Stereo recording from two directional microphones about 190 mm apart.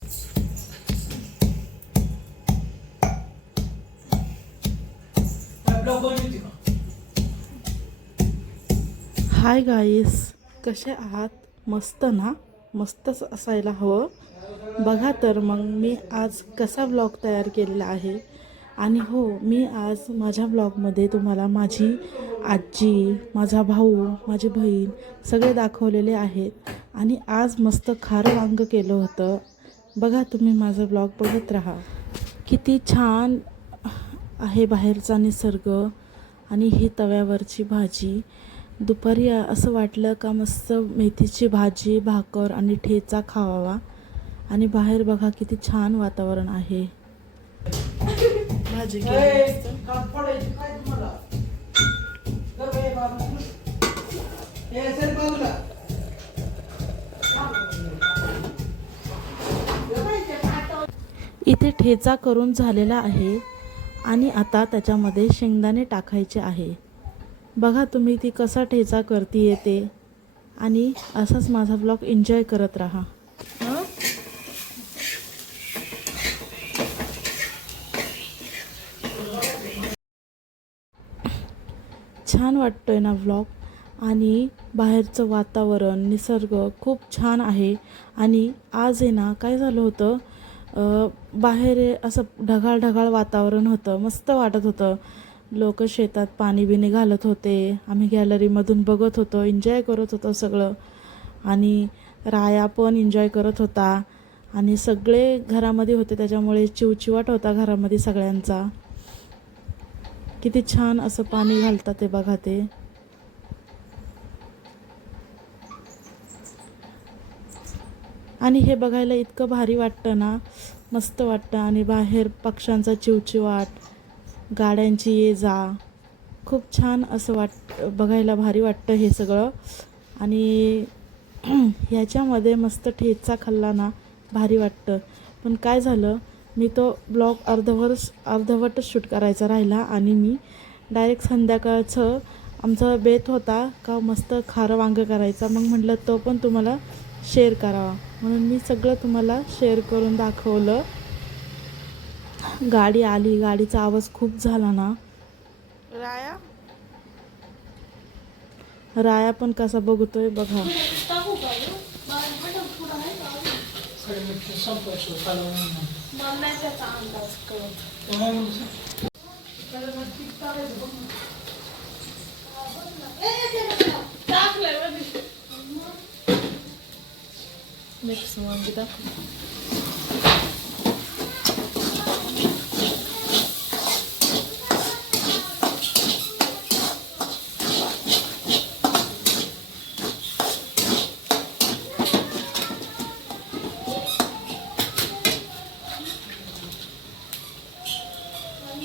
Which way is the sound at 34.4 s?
40° right (ahead or behind).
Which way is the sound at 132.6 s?
35° right (ahead or behind).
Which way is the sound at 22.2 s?
40° right (ahead or behind).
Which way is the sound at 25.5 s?
40° right (ahead or behind).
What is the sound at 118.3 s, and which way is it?
A woman's voice, 40° right (ahead or behind).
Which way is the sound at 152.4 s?
40° right (ahead or behind).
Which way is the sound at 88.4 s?
40° right (ahead or behind).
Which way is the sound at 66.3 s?
40° right (ahead or behind).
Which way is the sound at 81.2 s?
40° right (ahead or behind).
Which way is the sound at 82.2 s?
40° right (ahead or behind).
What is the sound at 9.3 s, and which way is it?
A woman's voice, 50° right (ahead or behind).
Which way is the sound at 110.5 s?
40° right (ahead or behind).